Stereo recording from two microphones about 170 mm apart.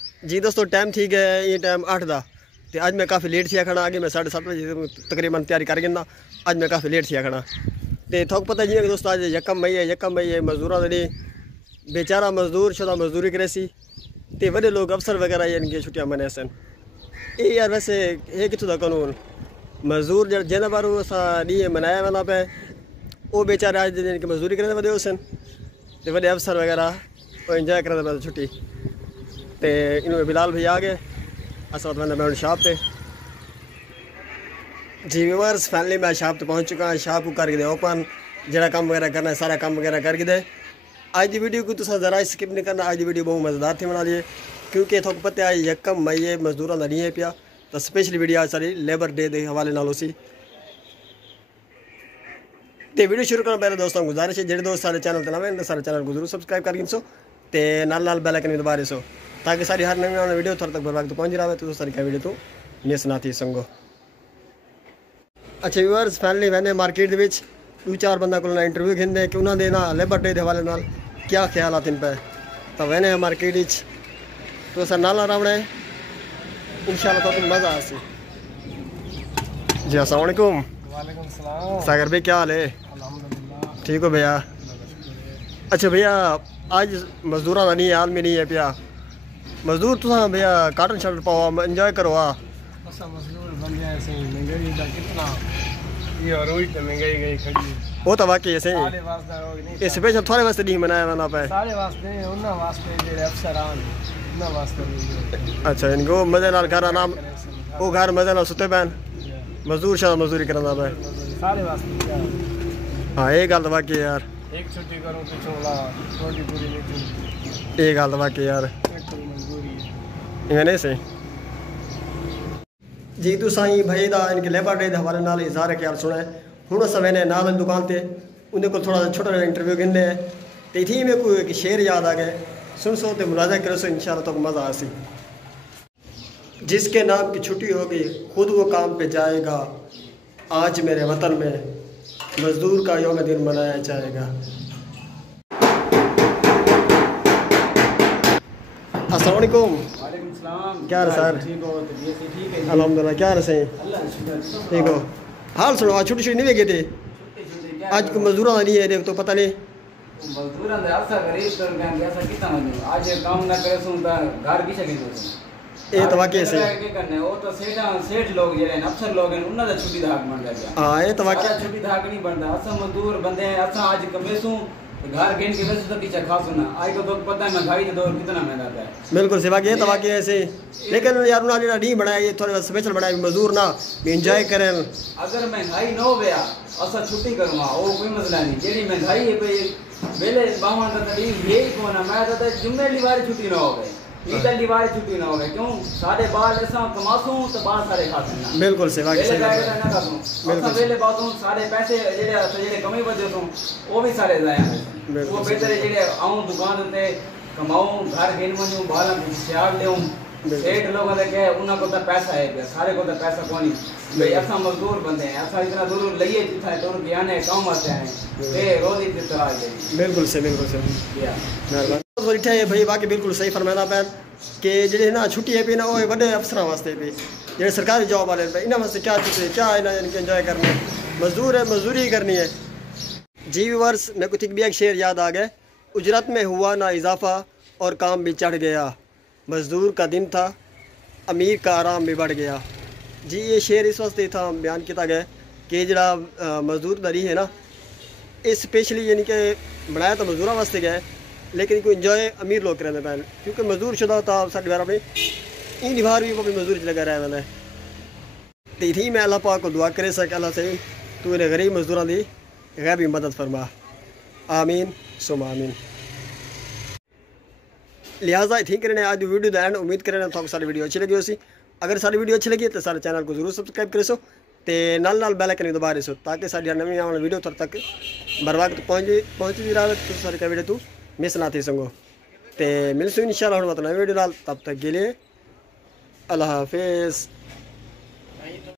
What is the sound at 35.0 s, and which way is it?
A man's voice, centre (ahead or behind).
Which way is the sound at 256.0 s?
5° right (ahead or behind).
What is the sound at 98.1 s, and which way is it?
Speech, 10° right (ahead or behind).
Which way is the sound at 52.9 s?
Centre (ahead or behind).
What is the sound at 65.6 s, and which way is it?
Speech, 10° right (ahead or behind).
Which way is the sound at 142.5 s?
5° right (ahead or behind).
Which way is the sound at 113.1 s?
10° right (ahead or behind).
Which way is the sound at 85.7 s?
10° right (ahead or behind).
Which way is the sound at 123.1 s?
5° right (ahead or behind).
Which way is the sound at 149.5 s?
10° left (ahead or behind).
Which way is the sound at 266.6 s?
70° right (ahead or behind).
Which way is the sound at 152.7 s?
5° left (ahead or behind).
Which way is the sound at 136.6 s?
5° right (ahead or behind).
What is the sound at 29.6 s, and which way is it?
A man's voice, 5° left (ahead or behind).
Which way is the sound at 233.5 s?
5° right (ahead or behind).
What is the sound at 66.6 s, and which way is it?
Speech, 5° right (ahead or behind).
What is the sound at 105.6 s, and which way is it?
Speech, 10° right (ahead or behind).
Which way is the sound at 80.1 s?
5° right (ahead or behind).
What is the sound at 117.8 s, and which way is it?
A man's voice, 10° right (ahead or behind).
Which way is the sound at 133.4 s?
5° right (ahead or behind).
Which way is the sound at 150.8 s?
10° left (ahead or behind).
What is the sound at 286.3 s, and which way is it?
A man's voice, centre (ahead or behind).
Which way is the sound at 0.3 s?
Centre (ahead or behind).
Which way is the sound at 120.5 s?
10° right (ahead or behind).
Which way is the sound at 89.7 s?
15° right (ahead or behind).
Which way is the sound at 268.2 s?
5° right (ahead or behind).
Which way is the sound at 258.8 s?
Centre (ahead or behind).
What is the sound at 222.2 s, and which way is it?
A man's voice, centre (ahead or behind).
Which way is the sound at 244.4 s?
5° right (ahead or behind).